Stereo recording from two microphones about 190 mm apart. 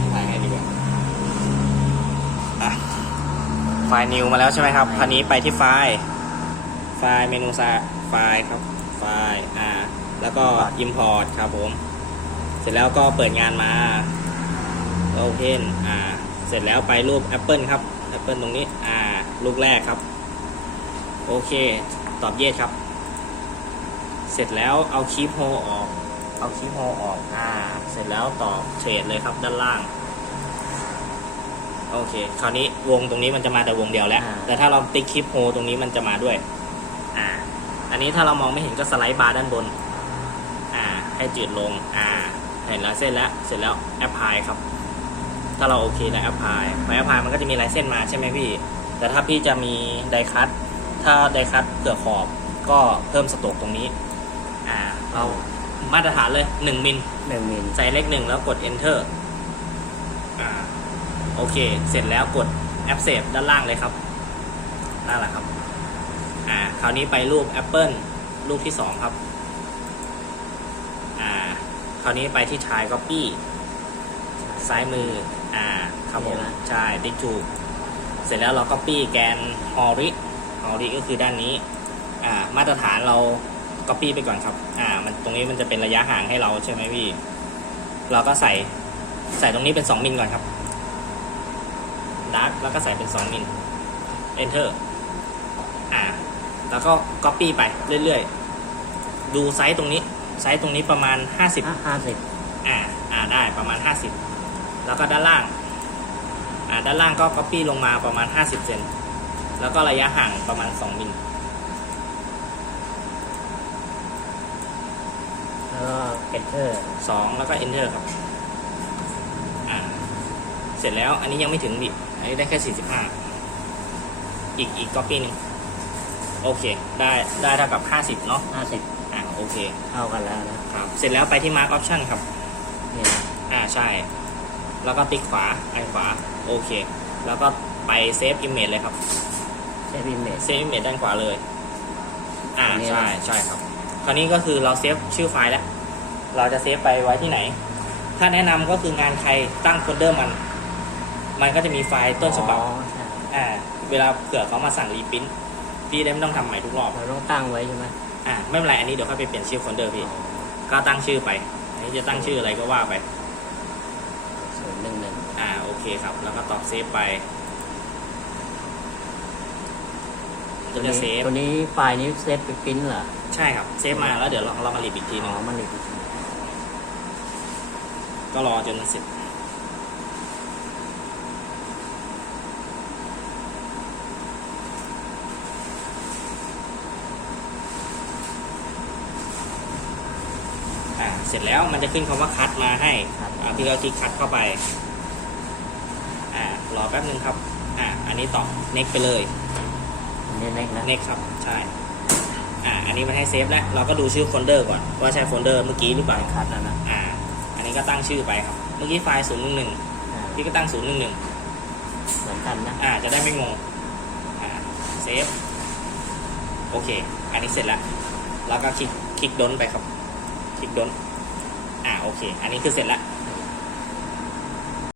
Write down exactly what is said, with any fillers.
ถ่ายไงดีกว่าไฟล์นิวมาแล้วใช่ไหมครับคราวนี้ไปที่ไฟล์ไฟล์เมนูไฟล์ครับไฟล์อ่าแล้วก็ import ครับผมเสร็จแล้วก็เปิดงานมาโอเพนอ่าเสร็จแล้วไปรูป Apple ครับ Apple ตรงนี้อ่าลูกแรกครับโอเคตอบเยสครับเสร็จแล้วเอาคีย์โฮออกเอาคีย์โฮออกอ่าเสร็จแล้วตอบเทรดเลยครับด้านล่างโอเคคราวนี้วงตรงนี้มันจะมาแต่วงเดียวแล้วแต่ถ้าเราติ๊กคีย์โฮตรงนี้มันจะมาด้วยอ่าอันนี้ถ้าเรามองไม่เห็นก็สไลด์บาร์ด้านบนอ่าให้จืดลงอ่าเห็นแล้วเส้นแล้วเสร็จแล้วแอปพลายครับถ้าเราโอเคแล้วแอปพลายพอแอปพลายมันก็จะมีลายเส้นมาใช่ไหมพี่แต่ถ้าพี่จะมีไดคัตถ้าไดคัตเผื่อขอบก็เพิ่มสโตรกตรงนี้อ่าเรามาตรฐานเลยหนึ่งมิลหนึ่งมิลใส่เลขหนึ่งแล้วกด enter อ่าโอเคเสร็จแล้วกดแอปเซฟด้านล่างเลยครับนั่นแหละครับอ่าคราวนี้ไปรูป Apple รูปที่สองครับอ่าคราวนี้ไปที่ Try Copy ซ้ายมืออ่าครับผมใช่ติ๊กถูกเสร็จแล้วเรา Copy แกน Hori Hori ก็คือด้านนี้อ่ามาตรฐานเรา Copy ไปก่อนครับอ่ามันตรงนี้มันจะเป็นระยะห่างให้เราใช่ไหมพี่เราก็ใส่ใส่ตรงนี้เป็นสองมิลก่อนครับดาร์กแล้วก็ใส่เป็นสองมิล enter อ่าแล้วก็ copy ไปเรื่อยๆดูไซส์ตรงนี้ไซส์ตรงนี้ประมาณห้าสิบ ห้าสิบอ่าอ่าได้ประมาณห้าสิบแล้วก็ด้านล่างอ่าด้านล่างก็ copy ลงมาประมาณห้าสิบเซนแล้วก็ระยะห่างประมาณสองมิลแล้วก็ enter สองแล้วก็ enter ครับอ่าเสร็จแล้วอันนี้ยังไม่ถึงบิดอันนี้ได้แค่สี่สิบห้าอีกอีก copy นึงโอเคได้ได้เท่ากับห้าสิบเนาะห้าสิบอ่าโอเคเท่ากันแล้วนะครับเสร็จแล้วไปที่ mark option ครับนี่อ่าใช่แล้วก็ติ๊กขวาอันขวาโอเคแล้วก็ไป save image เลยครับ save image save image ด้านขวาเลยอ่าใช่ใช่ครับคราวนี้ก็คือเราเซฟชื่อไฟล์แล้วเราจะเซฟไปไว้ที่ไหนถ้าแนะนำก็คืองานใครตั้งโฟลเดอร์มันมันก็จะมีไฟล์ต้นฉบับอ่าเวลาเผื่อเขามาสั่งรีพรินท์พี่ได้ไม่ต้องทำใหม่ทุกรอบเราต้องตั้งไว้ใช่ไหมอ่าไม่เป็นไรอันนี้เดี๋ยวค่อยไปเปลี่ยนชื่อโฟลเดอร์พี่ก็ตั้งชื่อไปอันนี้จะตั้งชื่ออะไรก็ว่าไปศูนย์หนึ่งหนึ่งอ่าโอเคครับแล้วก็ตอบเซฟไปตัวนี้ตัวนี้ไฟล์นี้เซฟไปพิมพ์เหรอใช่ครับเซฟมาแล้วเดี๋ยวเราเรามารีพอีกทีนึงมารีพก็รอจนเสร็จเสร็จแล้วมันจะขึ้นคำว่าคัทมาให้พี่ก็คลิกคัทเข้าไปอ่ารอแป๊บนึงครับอ่าอันนี้ต่อ next ไปเลย next นะ next ครับใช่อ่าอันนี้มันให้เซฟแล้วเราก็ดูชื่อโฟลเดอร์ก่อนว่าใช่โฟลเดอร์เมื่อกี้หรือเปล่าคัทนะนะอ่าอันนี้ก็ตั้งชื่อไปครับเมื่อกี้ไฟล์ศูนย์หนึ่งหนึ่งพี่ก็ตั้งศูนย์หนึ่งหนึ่งเหมือนกันนะอ่าจะได้ไม่งงอ่าเซฟโอเคอันนี้เสร็จแล้วแล้วก็คลิกคลิกดนไปครับคลิกดนอ่าโอเคอันนี้คือเสร็จแล้ว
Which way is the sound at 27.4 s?
20° right (ahead or behind).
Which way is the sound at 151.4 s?
35° right (ahead or behind).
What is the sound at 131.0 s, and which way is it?
Speech, 45° right (ahead or behind).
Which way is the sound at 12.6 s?
35° right (ahead or behind).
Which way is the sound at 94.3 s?
35° right (ahead or behind).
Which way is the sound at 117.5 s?
35° right (ahead or behind).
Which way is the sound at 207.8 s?
35° right (ahead or behind).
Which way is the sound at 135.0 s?
35° right (ahead or behind).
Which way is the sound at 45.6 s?
30° right (ahead or behind).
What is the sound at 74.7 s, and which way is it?
Speech, 25° right (ahead or behind).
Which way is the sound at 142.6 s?
30° right (ahead or behind).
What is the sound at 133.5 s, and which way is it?
Speech, 35° right (ahead or behind).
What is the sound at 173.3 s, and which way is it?
Speech, 35° right (ahead or behind).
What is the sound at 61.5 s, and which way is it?
Speech, 30° right (ahead or behind).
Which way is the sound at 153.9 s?
35° right (ahead or behind).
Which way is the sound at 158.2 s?
35° right (ahead or behind).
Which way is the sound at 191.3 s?
35° right (ahead or behind).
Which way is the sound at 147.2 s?
30° right (ahead or behind).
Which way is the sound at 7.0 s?
40° right (ahead or behind).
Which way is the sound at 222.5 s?
40° right (ahead or behind).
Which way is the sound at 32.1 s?
30° right (ahead or behind).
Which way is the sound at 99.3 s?
35° right (ahead or behind).